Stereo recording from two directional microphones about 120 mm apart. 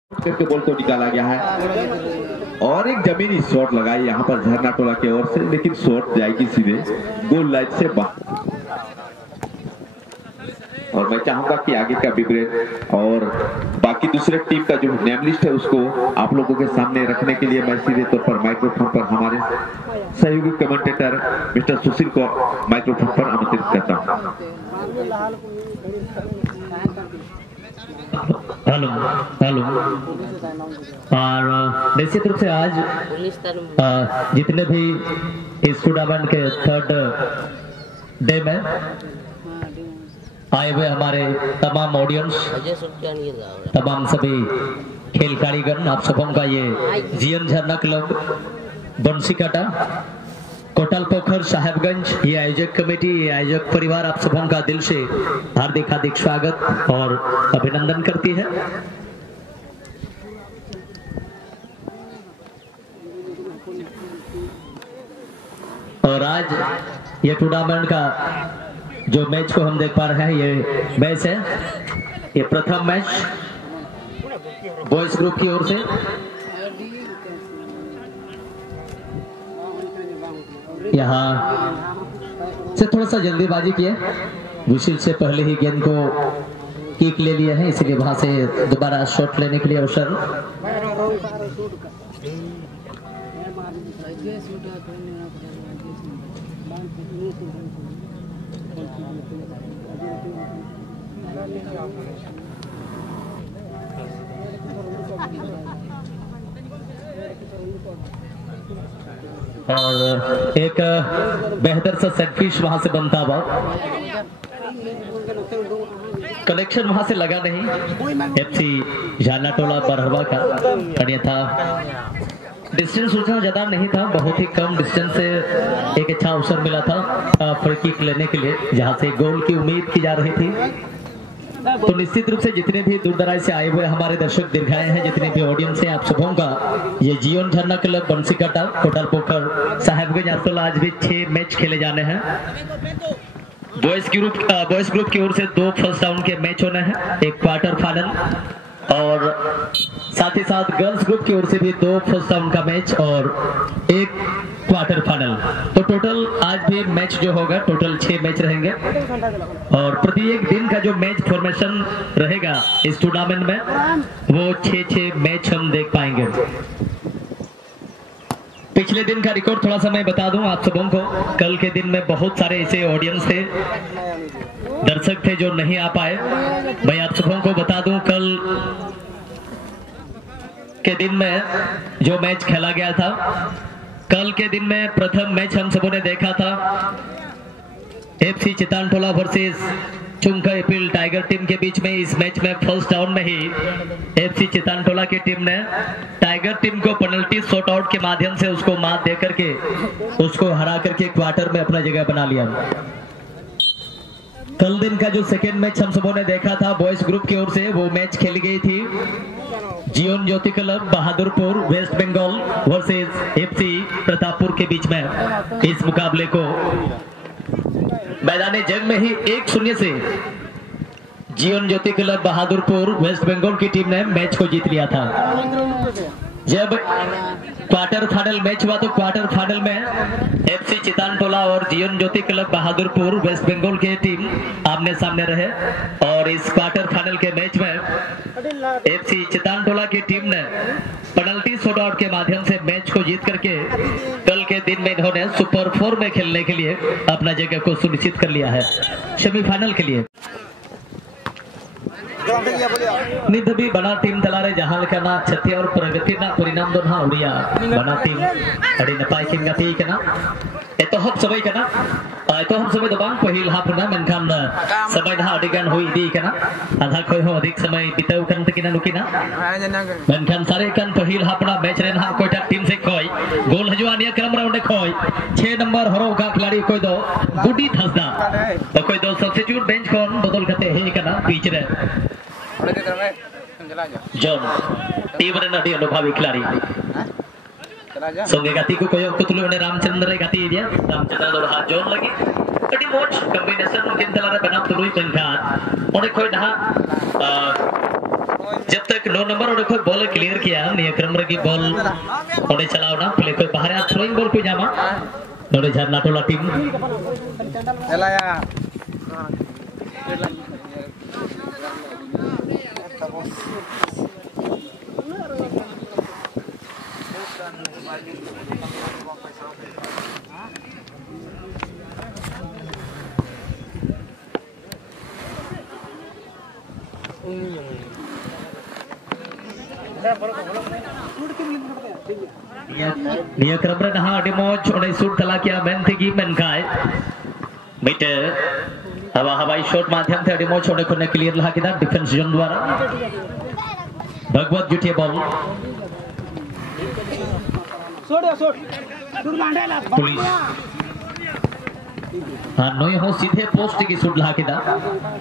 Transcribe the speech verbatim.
करके बॉल को निकाला गया है और एक जमीनी शॉट लगाई यहाँ पर झरना टोला की ओर से, लेकिन शॉट जाएगी सीधे गोल लाइन से बाहर। और मैं चाहूंगा कि आगे का विवरण और बाकी दूसरे टीम का जो नेम लिस्ट है उसको आप लोगों के सामने रखने के लिए मैं सीधे तौर पर माइक्रोफोन पर हमारे सहयोगी कमेंटेटर मिस्टर सुशील को माइक्रोफोन पर आमंत्रित करता हूं। हेलो हेलो और निश्चित रूप से आज जितने भी इस टूर्नामेंट के थर्ड डे में आए हुए हमारे तमाम ऑडियंस, तमाम सभी खेल कारीगर, आप सबों का ये जीएन झरना क्लब बंसीकाटा कोटल पोखर साहेबगंज ये आयोजक कमेटी, ये आयोजक परिवार आप सबों का दिल से हार्दिक हार्दिक स्वागत और अभिनंदन करती है। और आज ये टूर्नामेंट का जो मैच को हम देख पा रहे हैं, ये मैच है, ये प्रथम मैच बॉयज ग्रुप की ओर से। यहाँ से थोड़ा सा जल्दीबाजी किए, विशिल से पहले ही गेंद को किक ले लिया है, इसलिए वहां से दोबारा शॉट लेने के लिए अवसर। और एक बेहतर सा सेट फिश वहां से बनता हुआ, कनेक्शन वहां से लगा नहीं एफसी झाला टोला बरहवा का, अन्यथा डिस्टेंस उतना ज्यादा नहीं था, बहुत ही कम डिस्टेंस से एक अच्छा अवसर मिला था फ्री किक लेने के लिए, जहां से गोल की उम्मीद की जा रही थी। तो निश्चित रूप से जितने भी दूर दराज से आए हुए हमारे दर्शक दीर्घाएं हैं, जितने भी ऑडियंस हैं, आप सबों का ये जीवन झरना क्लब बंसीकाटा कोटल पोखर साहेबगंज असल आज भी छह मैच खेले जाने हैं। बॉयज ग्रुप बॉयज ग्रुप की ओर से दो फर्स्ट राउंड के मैच होने हैं, एक क्वार्टर फाइनल, और साथ ही साथ गर्ल्स ग्रुप की ओर से भी दो फर्स्ट राउंड का मैच और एक क्वार्टर फाइनल। तो टोटल आज भी मैच जो होगा टोटल छह मैच रहेंगे और प्रति एक दिन का जो मैच फॉर्मेशन रहेगा इस टूर्नामेंट में वो छह छह मैच हम देख पाएंगे। पिछले दिन का रिकॉर्ड थोड़ा सा मैं बता दूं आप सबों को, कल के दिन में बहुत सारे ऐसे ऑडियंस थे, दर्शक थे जो नहीं आ पाए। मैं आप सबों को बता दूं कल के दिन में जो मैच खेला गया था, कल के दिन में प्रथम मैच हम सबों ने देखा था FC चितानटोला versus चुंका appeal tiger team के बीच में इस मैच में फर्स्ट राउंड में ही एफसी चितानटोला की टीम ने टाइगर टीम को पेनल्टी शॉट आउट के माध्यम से उसको मात दे करके उसको हरा करके क्वार्टर में अपना जगह बना लिया। कल दिन का जो सेकेंड मैच हम सबों ने देखा था बॉयज ग्रुप की ओर से, वो मैच खेली गई थी Jeevan Jyoti club Bahadurpur waste Bengal versus FC Pratappur के बीच में। इस मुकाबले को मैदानी जंग में ही एक शून्य से जीवन ज्योति क्लब बहादुरपुर वेस्ट बंगाल की टीम ने मैच को जीत लिया था। जब क्वार्टर फाइनल मैच हुआ तो क्वार्टर फाइनल में एफसी चितानटोला और जीवन ज्योति क्लब बहादुरपुर वेस्ट बंगाल की टीम आमने सामने रहे और इस क्वार्टर फाइनल के मैच में एफसी चितानटोला की टीम ने पेनल्टी शॉट आउट के माध्यम से मैच को जीत करके कल के दिन में इन्होंने सुपर फोर में खेलने के लिए अपना जगह को सुनिश्चित कर लिया है सेमीफाइनल के लिए। नित भी बना टीम तलारे जहां लेकाना छत्ती और प्रगति ना परिणाम दो ना उड़िया बना टीम अड़ी नपाय किन गाती कना एतोहब सबै कना एतोहब सबै दो बांग पहिल हाफ ना मेनखान समय ना अड़ी गान होई दी कना आधा खय हो अधिक समय बिताव कन तकिना नुकिना मेनखान सारे कन पहिल हाफ ना मैच रे ना कोइटा टीम से खय गोल हजुआनिया क्रम राउंड खय छह नंबर हरो का खिलाड़ी कोई दो गुडी थसदा तो कोई दो सब्स्टिट्यूट बेंच कोन बदल कते हे कना पिच रे जॉन टीम रे नडी अनुभवी खिलाड़ी संगे गाती को कोयो कुतुलु ने रामचंद्र रे गाती दिया रामचंद्र दो हाथ जॉन लगी अडी मोच कॉम्बिनेशन उनके तला रे बना तुलुई पेनखान ओने कोई ढा जब तक नौ नंबर और कोई बॉल क्लियर किया ने क्रम रे की बॉल ओने चलाओ ना प्ले कोई बाहर थ्रोइंग बॉल को जामा नोडे झरनाटोला टीम चलाया निया क्रम रे नहा अडी मोच ओने शूट तला किया मेन थी मेन खाए मिटे हवा हवाई शॉट माध्यम से अडी मोच ओने कोने क्लियर लहा किदा डिफेंस जोन द्वारा भगवत जुटिए बॉल छोड़ छोड़ शूट मांडेला पुलिस हां नोई हो सीधे पोस्ट की शूट लहा किदा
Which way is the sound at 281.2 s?
10° left (ahead or behind).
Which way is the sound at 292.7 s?
15° right (ahead or behind).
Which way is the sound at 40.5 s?
30° left (ahead or behind).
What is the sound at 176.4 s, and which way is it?
A man's voice, 35° right (ahead or behind).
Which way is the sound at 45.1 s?
30° left (ahead or behind).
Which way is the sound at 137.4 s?
40° left (ahead or behind).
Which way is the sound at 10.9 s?
30° left (ahead or behind).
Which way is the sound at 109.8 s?
Centre (ahead or behind).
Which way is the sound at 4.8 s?
40° left (ahead or behind).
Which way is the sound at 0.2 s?
45° left (ahead or behind).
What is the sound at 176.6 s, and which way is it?
A man's voice, 15° right (ahead or behind).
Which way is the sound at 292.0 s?
35° left (ahead or behind).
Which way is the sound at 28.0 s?
20° left (ahead or behind).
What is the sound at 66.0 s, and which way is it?
Speech, 25° left (ahead or behind).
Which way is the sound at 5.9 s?
30° left (ahead or behind).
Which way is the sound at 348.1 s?
35° right (ahead or behind).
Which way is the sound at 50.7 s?
30° left (ahead or behind).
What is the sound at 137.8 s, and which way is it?
A man's voice, 25° left (ahead or behind).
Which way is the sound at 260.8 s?
25° right (ahead or behind).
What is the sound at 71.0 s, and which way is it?
A man's voice, 20° left (ahead or behind).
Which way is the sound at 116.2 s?
10° left (ahead or behind).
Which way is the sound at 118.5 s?
35° left (ahead or behind).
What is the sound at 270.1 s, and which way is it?
A man's voice, 10° right (ahead or behind).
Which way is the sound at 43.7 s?
30° left (ahead or behind).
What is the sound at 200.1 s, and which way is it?
A man's voice, 20° left (ahead or behind).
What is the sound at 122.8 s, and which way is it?
A man's voice, 35° left (ahead or behind).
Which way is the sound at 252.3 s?
35° left (ahead or behind).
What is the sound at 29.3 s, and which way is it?
Speech, 15° left (ahead or behind).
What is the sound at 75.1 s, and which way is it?
Speech, 30° left (ahead or behind).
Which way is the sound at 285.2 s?
5° right (ahead or behind).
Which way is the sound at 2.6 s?
25° left (ahead or behind).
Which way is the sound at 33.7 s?
15° left (ahead or behind).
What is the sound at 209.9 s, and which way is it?
A man's voice, 25° left (ahead or behind).